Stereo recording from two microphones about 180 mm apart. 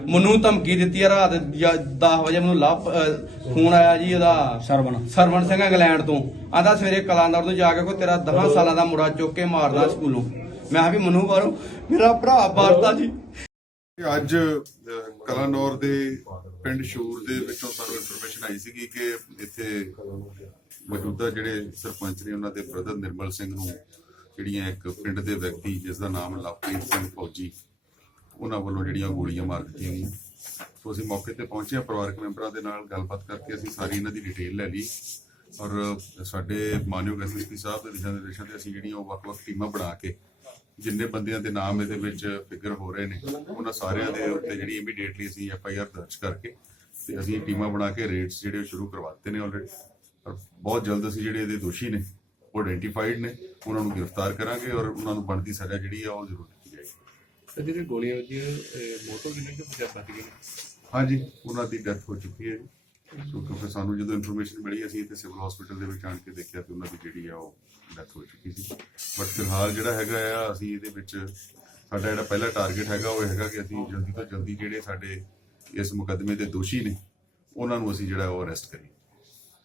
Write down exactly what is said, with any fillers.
ਮੈਨੂੰ ਧਮਕੀ ਦਿੱਤੀ ਆ ਰਾਤ ਦਸ ਵਜੇ ਮੈਨੂੰ ਲੱਭ ਫੋਨ ਆਇਆ ਜੀ ਉਹਦਾ ਸਰਵਣ ਸਰਵਣ ਸਿੰਘ ਇੰਗਲੈਂਡ ਤੋਂ ਆਂਦਾ ਸਵੇਰੇ ਕਲਾਨੌਰ ਤੋਂ ਜਾ ਕੇ ਕੋਈ ਤੇਰਾ ਦਸਾਂ ਸਾਲਾਂ ਦਾ ਮੁੰਡਾ ਚੁੱਕ ਕੇ ਮਾਰਦਾ ਸਕੂਲੋਂ। ਮੈਂ ਵੀ ਮੈਨੂੰ ਬਾਹਰੋਂ ਮੇਰਾ ਭਰਾ ਮਾਰਦਾ ਜੀ। ਅੱਜ ਕਲਾਨੌਰ ਦੇ ਪਿੰਡ ਸ਼ੂਰ ਦੇ ਵਿੱਚੋਂ ਸਾਨੂੰ ਇਨਫੋਰਮੇਸ਼ਨ ਆਈ ਸੀਗੀ ਕਿ ਇੱਥੇ ਮੌਜੂਦਾ ਜਿਹੜੇ ਸਰਪੰਚ ਨੇ ਉਹਨਾਂ ਦੇ ਬ੍ਰਦਰ ਨਿਰਮਲ ਸਿੰਘ ਨੂੰ ਜਿਹੜੀਆਂ ਇੱਕ ਪਿੰਡ ਦੇ ਵਿਅਕਤੀ ਜਿਸ ਦਾ ਨਾਮ ਲਵਪ੍ਰੀਤ ਸਿੰਘ ਫੌਜੀ ਉਹਨਾਂ ਵੱਲੋਂ ਜਿਹੜੀਆਂ ਗੋਲੀਆਂ ਮਾਰ ਦਿੱਤੀਆਂ ਗਈਆਂ। ਸੋ ਅਸੀਂ ਮੌਕੇ ਤੇ ਪਹੁੰਚੇ ਹਾਂ, ਪਰਿਵਾਰਕ ਮੈਂਬਰਾਂ ਦੇ ਨਾਲ ਗੱਲਬਾਤ ਕਰਕੇ ਅਸੀਂ ਸਾਰੀ ਇਹਨਾਂ ਦੀ ਡਿਟੇਲ ਲੈ ਲਈ ਔਰ ਸਾਡੇ ਮਾਨਯੋਗ ਐਸ ਐਸ ਪੀ ਸਾਹਿਬ ਦੇ ਦਿਸ਼ਾ ਨਿਰਦੇਸ਼ਾਂ ਤੇ ਅਸੀਂ ਜਿਹੜੀਆਂ ਉਹ ਵੱਖ-ਵੱਖ ਟੀਮਾਂ ਬਣਾ ਕੇ ਜਿੰਨੇ ਬੰਦਿਆਂ ਦੇ ਨਾਮ ਇਹਦੇ ਵਿੱਚ ਫਿਗਰ ਹੋ ਰਹੇ ਨੇ ਉਹਨਾਂ ਸਾਰਿਆਂ ਦੇ ਉੱਤੇ ਜਿਹੜੀ ਇਮੀਡੀਏਟਲੀ ਅਸੀਂ ਐਫ ਆਈ ਆਰ ਦਰਜ ਕਰਕੇ ਤੇ ਅਸੀਂ ਟੀਮਾਂ ਬਣਾ ਕੇ ਰੇਡਸ ਜਿਹੜੇ ਸ਼ੁਰੂ ਕਰਵਾਤੇ ਨੇ ਆਲਰੇਡੀ ਔਰ ਬਹੁਤ ਜਲਦ ਅਸੀਂ ਜਿਹੜੇ ਇਹਦੇ ਦੋਸ਼ੀ ਨੇ ਉਹ ਆਇਡੈਂਟੀਫਾਈਡ ਨੇ ਉਹਨਾਂ ਨੂੰ ਗ੍ਰਿਫਤਾਰ ਕਰਾਂਗੇ ਔਰ ਉਹਨਾਂ ਨੂੰ ਬਣਦੀ ਸਜ਼ਾ ਜਿਹੜੀ ਆ ਉਹ ਜ਼ਰੂਰ ਦਿੱਤੀ ਜਾਏਗੀ। ਜਿਹੜੇ ਗੋਲੀਆਂ ਵੱਜੀਆਂ ਮੋਟੋ ਕਿੰਨੇ ਕੁ ਬਚਾ ਬਚ ਗਏ? ਹਾਂਜੀ, ਉਹਨਾਂ ਦੀ ਡੈਥ ਹੋ ਚੁੱਕੀ ਹੈ ਜੀ। ਸੋ ਕਿਉਂਕਿ ਸਾਨੂੰ ਜਦੋਂ ਇਨਫੋਰਮੇਸ਼ਨ ਮਿਲੀ ਅਸੀਂ ਇੱਥੇ ਸਿਵਲ ਹਸਪੀਟਲ ਦੇ ਵਿੱਚ ਆਣ ਕੇ ਦੇਖਿਆ ਤੇ ਉਹਨਾਂ ਦੀ ਜਿਹੜੀ ਆ ਉਹ ਡੈਥ ਹੋ ਚੁੱਕੀ ਸੀ। ਬਟ ਫਿਲਹਾਲ ਜਿਹੜਾ ਹੈਗਾ ਆ ਅਸੀਂ ਇਹਦੇ ਵਿੱਚ ਸਾਡਾ ਜਿਹੜਾ ਪਹਿਲਾ ਟਾਰਗੇਟ ਹੈਗਾ ਉਹ ਹੈਗਾ ਕਿ ਅਸੀਂ ਜਲਦੀ ਤੋਂ ਜਲਦੀ ਜਿਹੜੇ ਸਾਡੇ ਇਸ ਮੁਕੱਦਮੇ ਦੇ ਦੋਸ਼ੀ ਨੇ ਉਹਨਾਂ ਨੂੰ ਅਸੀਂ ਜਿਹੜਾ ਉਹ ਅਰੈਸਟ ਕਰੀਏ।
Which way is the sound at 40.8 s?
5° right (ahead or behind).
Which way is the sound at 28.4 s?
5° right (ahead or behind).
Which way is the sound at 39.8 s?
5° right (ahead or behind).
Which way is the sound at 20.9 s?
5° right (ahead or behind).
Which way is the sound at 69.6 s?
Centre (ahead or behind).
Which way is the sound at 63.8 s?
5° right (ahead or behind).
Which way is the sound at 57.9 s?
60° right (ahead or behind).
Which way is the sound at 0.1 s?
Centre (ahead or behind).